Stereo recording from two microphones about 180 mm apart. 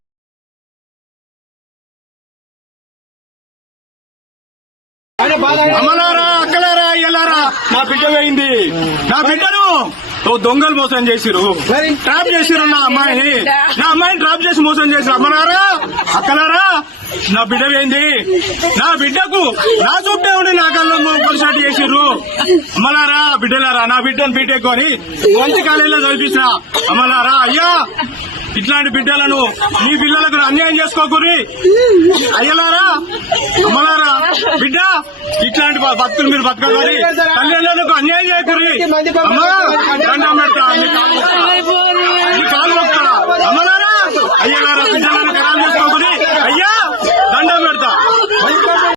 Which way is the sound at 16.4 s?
5° right (ahead or behind).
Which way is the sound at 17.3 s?
15° right (ahead or behind).